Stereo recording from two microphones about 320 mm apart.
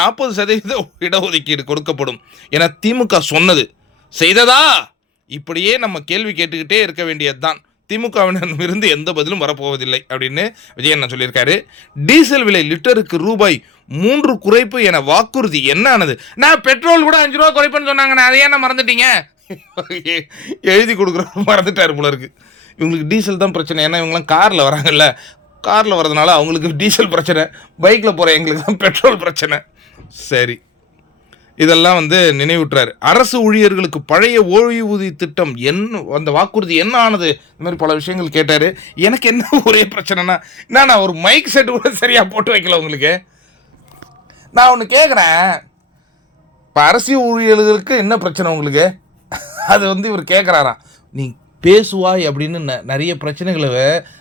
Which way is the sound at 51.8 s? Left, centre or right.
Centre.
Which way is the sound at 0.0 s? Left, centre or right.
Centre.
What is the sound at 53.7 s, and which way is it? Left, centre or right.
A man's voice, centre.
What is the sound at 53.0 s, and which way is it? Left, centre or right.
Speech, right.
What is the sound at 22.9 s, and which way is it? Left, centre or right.
Speech, centre.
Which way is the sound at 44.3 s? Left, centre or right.
Centre.